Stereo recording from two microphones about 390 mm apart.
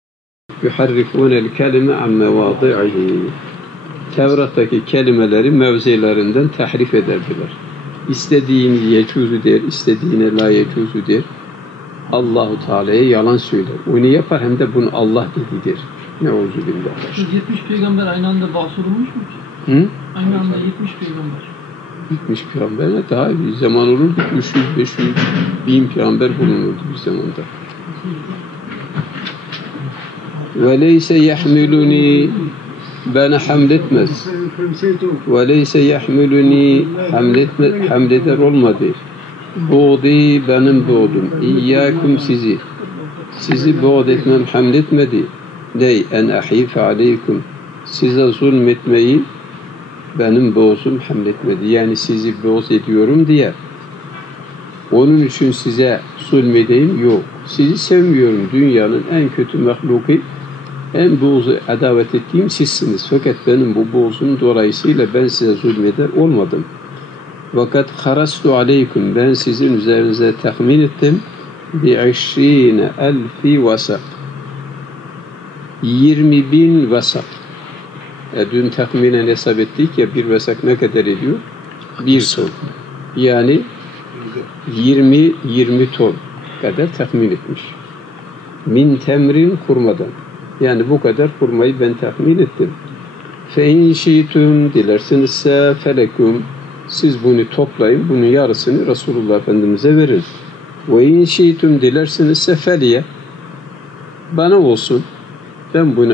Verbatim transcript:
يحرفون الكلمة عن مواضعه. Tevrat'taki kelimeleri mevzilerinden tahrif ederdiler. İstediğini yecuzu der, istediğine la yecuzu der. Allah-u Teala'ya yalan söyler. Onu yapar hem de bunu Allah dedidir. Neuzubillah. Şu yetmiş peygamber aynı anda bahsedilmiş mi? Hı? Aynı anda yetmiş peygamber. yetmiş peygamberle daha bir zaman olurdu. üç yüz beş yüz bin peygamber bulunurdu bir zamanda. Ve leyse yahmiluni, bana hamletmez. Ve leyse yahmiluni, hamletmez, hamleder olmadı. Buğdi, benim buğdum. İyyâkum, sizi. Sizi buğd etmem hamletmedi. Ney? En ahife aleykum. Size zulmetmeyi benim boğzum hamletmedi. Yani sizi boğz ediyorum diye. Onun için size zulmedeyim yok. Sizi sevmiyorum. Dünyanın en kötü mahluku, en boğzu adavet ettiğim sizsiniz. Fakat benim bu boğzum dolayısıyla ben size zulmeder olmadım. Fakat harastu aleykum, ben sizin üzerinize tahmin ettim. Bi'işrine elfi vasak. yirmi bin vasak. E, dün tahminen hesap ettik ya, bir vasak ne kadar ediyor? Bir ton. Yani yirmi yirmi ton kadar tahmin etmiş. Min temrin, hurmadan. Yani bu kadar hurmayı ben tahmin ettim. Fe in şi'tum, dilersinizse felekum, siz bunu toplayın, bunun yarısını Resulullah Efendimiz'e verin. Ve in şi'tum, dilersinizse feliye, bana olsun. Ben bunu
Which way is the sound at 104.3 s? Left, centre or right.
Centre.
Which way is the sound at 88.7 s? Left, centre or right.
Centre.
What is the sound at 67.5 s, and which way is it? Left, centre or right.
Speech, centre.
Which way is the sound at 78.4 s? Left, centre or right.
Centre.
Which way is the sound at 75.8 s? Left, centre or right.
Centre.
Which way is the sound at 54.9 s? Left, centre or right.
Centre.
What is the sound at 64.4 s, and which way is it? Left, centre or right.
Speech, centre.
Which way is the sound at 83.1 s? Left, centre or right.
Centre.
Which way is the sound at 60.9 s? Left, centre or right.
Centre.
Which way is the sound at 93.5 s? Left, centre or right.
Centre.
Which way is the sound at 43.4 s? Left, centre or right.
Centre.